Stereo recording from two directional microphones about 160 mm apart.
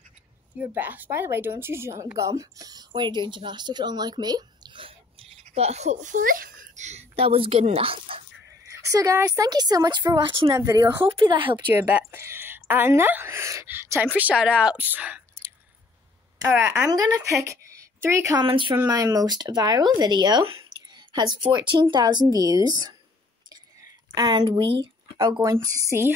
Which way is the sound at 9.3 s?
25° right (ahead or behind).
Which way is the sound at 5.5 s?
40° right (ahead or behind).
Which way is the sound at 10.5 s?
20° right (ahead or behind).